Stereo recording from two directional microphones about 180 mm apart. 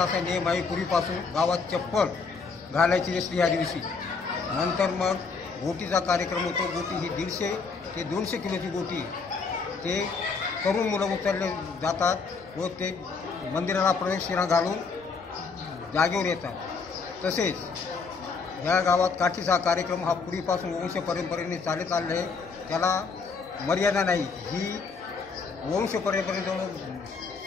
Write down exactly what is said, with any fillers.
असा नियम आहे पूर्वीपासून गावात चप्पल घालायची नसते ह्या दिवशी। नंतर मग गोटीचा कार्यक्रम होतो। गोटी ही दीडशे ते दोनशे किलोची गोटी ते तरुण मुलं उचलले जातात व ते मंदिराला प्रदक्षिणा घालून जागेवर येतात। तसेच ह्या गावात काठीचा कार्यक्रम हा पूर्वीपासून वंश परंपरेने चालत आलेला आहे, त्याला मर्यादा नाही। ही वंश परंपरेजवळ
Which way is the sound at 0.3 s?
Centre (ahead or behind).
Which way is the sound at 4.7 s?
Centre (ahead or behind).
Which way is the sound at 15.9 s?
10° left (ahead or behind).